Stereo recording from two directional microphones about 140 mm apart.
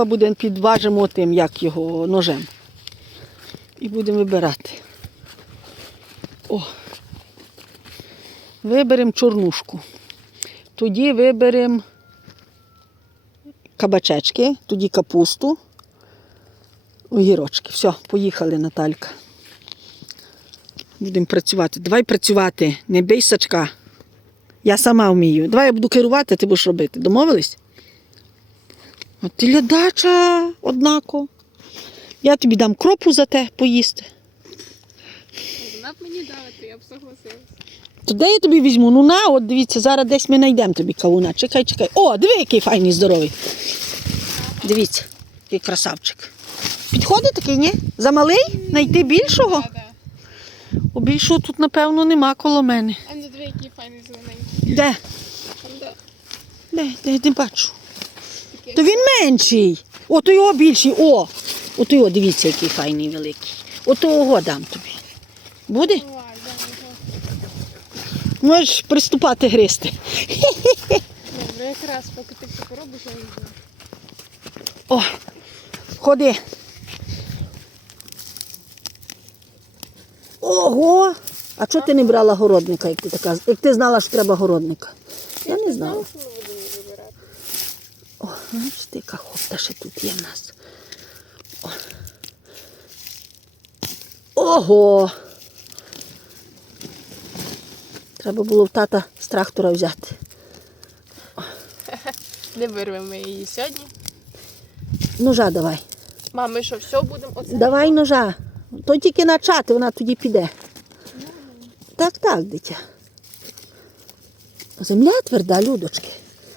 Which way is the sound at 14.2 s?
35° right (ahead or behind).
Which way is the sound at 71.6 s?
40° left (ahead or behind).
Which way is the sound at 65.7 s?
5° right (ahead or behind).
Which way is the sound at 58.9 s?
90° right.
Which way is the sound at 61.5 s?
60° right (ahead or behind).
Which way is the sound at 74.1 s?
10° right (ahead or behind).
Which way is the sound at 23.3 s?
10° right (ahead or behind).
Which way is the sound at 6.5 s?
35° right (ahead or behind).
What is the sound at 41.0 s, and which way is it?
Speech, 45° right (ahead or behind).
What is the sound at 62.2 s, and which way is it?
Speech, 35° right (ahead or behind).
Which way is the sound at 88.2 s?
20° right (ahead or behind).